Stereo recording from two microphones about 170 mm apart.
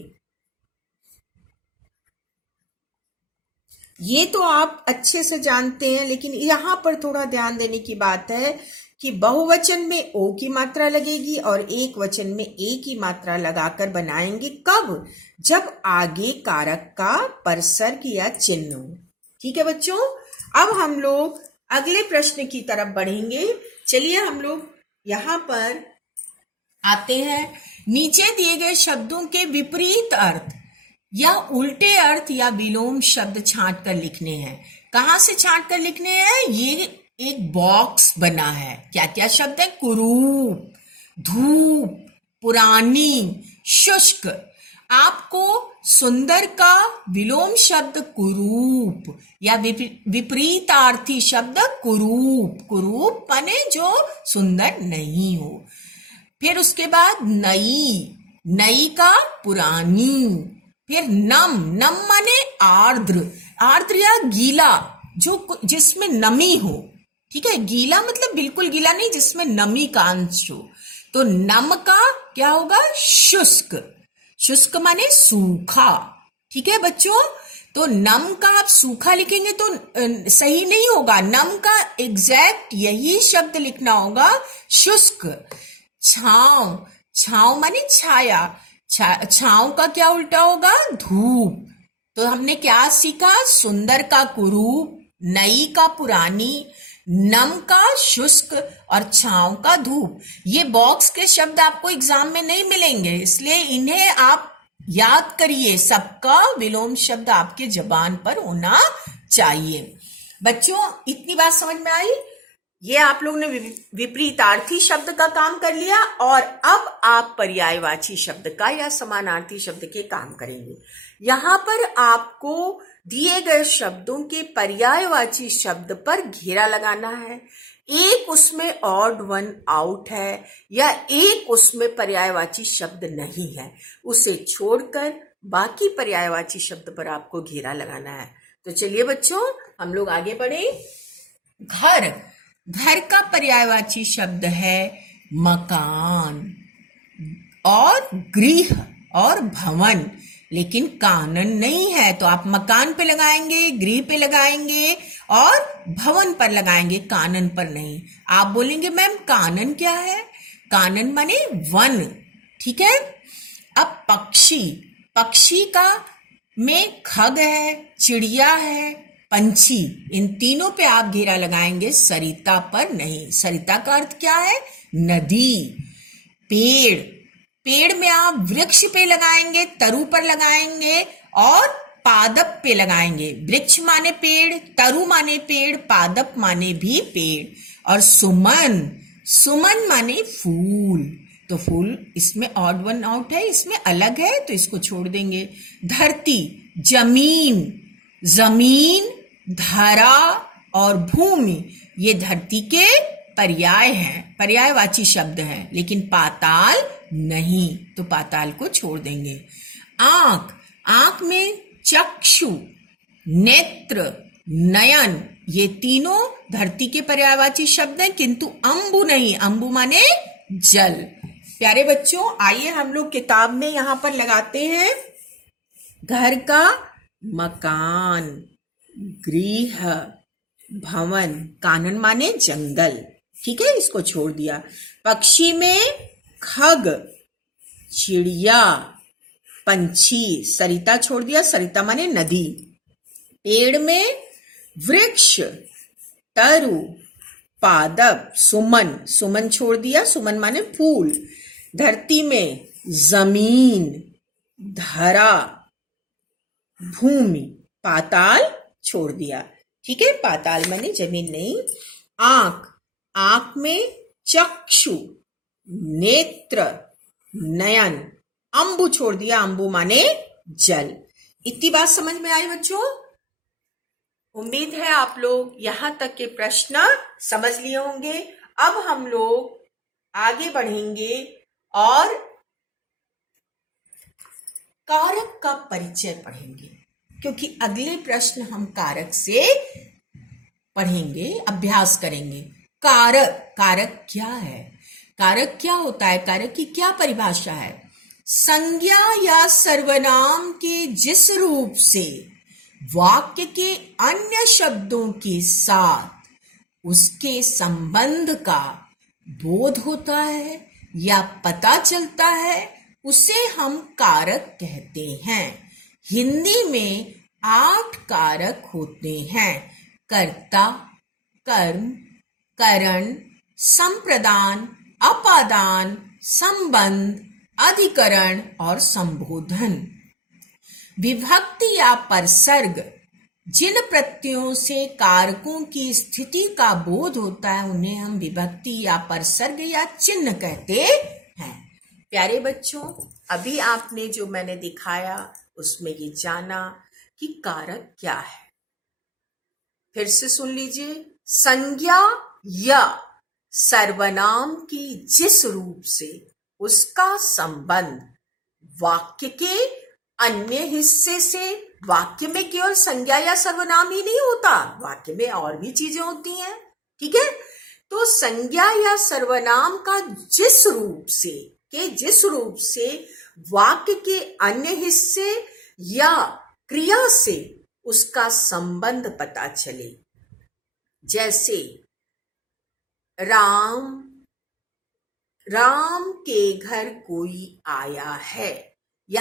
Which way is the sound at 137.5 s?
15° left (ahead or behind).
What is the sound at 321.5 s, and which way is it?
A woman's voice, 65° right (ahead or behind).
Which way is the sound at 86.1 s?
65° right (ahead or behind).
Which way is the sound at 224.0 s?
35° right (ahead or behind).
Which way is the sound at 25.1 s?
20° right (ahead or behind).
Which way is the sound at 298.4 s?
65° right (ahead or behind).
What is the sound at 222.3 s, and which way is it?
A woman's voice, 65° right (ahead or behind).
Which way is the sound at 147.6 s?
55° right (ahead or behind).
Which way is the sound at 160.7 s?
60° right (ahead or behind).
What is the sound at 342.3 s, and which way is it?
A woman's voice, 15° right (ahead or behind).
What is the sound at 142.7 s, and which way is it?
A woman's voice, 70° right (ahead or behind).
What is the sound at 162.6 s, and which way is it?
A woman's voice, 65° right (ahead or behind).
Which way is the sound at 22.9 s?
10° right (ahead or behind).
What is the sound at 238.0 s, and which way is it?
A woman's voice, 30° right (ahead or behind).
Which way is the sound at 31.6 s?
65° right (ahead or behind).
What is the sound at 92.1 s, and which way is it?
A woman's voice, 65° right (ahead or behind).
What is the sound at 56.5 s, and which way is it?
A woman's voice, 65° right (ahead or behind).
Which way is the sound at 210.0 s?
55° right (ahead or behind).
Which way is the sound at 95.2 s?
65° right (ahead or behind).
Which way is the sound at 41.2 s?
55° right (ahead or behind).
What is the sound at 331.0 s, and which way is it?
A woman's voice, 65° right (ahead or behind).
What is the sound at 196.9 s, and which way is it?
A woman's voice, 60° right (ahead or behind).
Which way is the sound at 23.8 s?
45° right (ahead or behind).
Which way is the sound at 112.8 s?
Centre (ahead or behind).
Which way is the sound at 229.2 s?
35° right (ahead or behind).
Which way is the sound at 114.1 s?
15° left (ahead or behind).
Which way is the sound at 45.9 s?
60° right (ahead or behind).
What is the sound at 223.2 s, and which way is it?
A woman's voice, 20° right (ahead or behind).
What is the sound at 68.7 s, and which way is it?
A woman's voice, 65° right (ahead or behind).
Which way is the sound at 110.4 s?
50° right (ahead or behind).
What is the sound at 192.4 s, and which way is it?
A woman's voice, 60° right (ahead or behind).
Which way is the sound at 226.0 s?
30° right (ahead or behind).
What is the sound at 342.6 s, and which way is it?
A woman's voice, centre (ahead or behind).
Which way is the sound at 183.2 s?
65° right (ahead or behind).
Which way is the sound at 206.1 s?
70° right (ahead or behind).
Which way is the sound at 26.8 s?
55° right (ahead or behind).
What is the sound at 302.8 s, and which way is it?
A woman's voice, 65° right (ahead or behind).